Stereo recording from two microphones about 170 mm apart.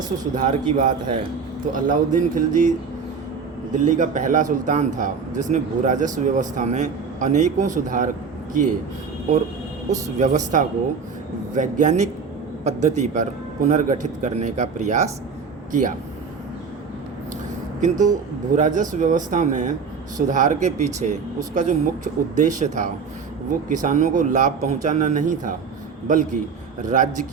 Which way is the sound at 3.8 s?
50° right (ahead or behind).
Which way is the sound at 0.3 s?
50° right (ahead or behind).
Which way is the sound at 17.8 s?
45° right (ahead or behind).